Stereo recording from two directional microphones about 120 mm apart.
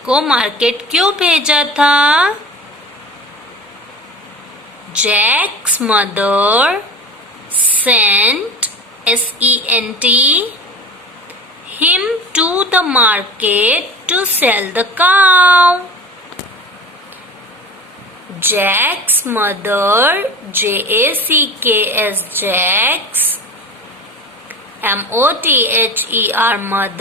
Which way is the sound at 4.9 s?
10° right (ahead or behind).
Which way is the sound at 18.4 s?
15° right (ahead or behind).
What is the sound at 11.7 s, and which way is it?
A woman's voice, 15° right (ahead or behind).